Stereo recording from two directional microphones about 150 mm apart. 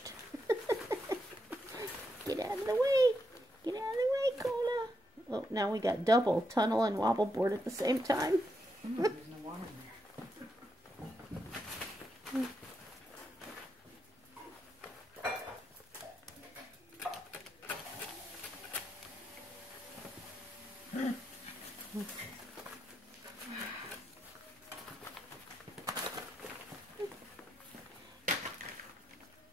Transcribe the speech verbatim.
Get out of the way. Get out of the way, Cola. Well, now we got double tunnel and wobble board at the same time. Mm, there's no water in there.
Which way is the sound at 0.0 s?
20° right (ahead or behind).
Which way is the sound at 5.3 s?
25° right (ahead or behind).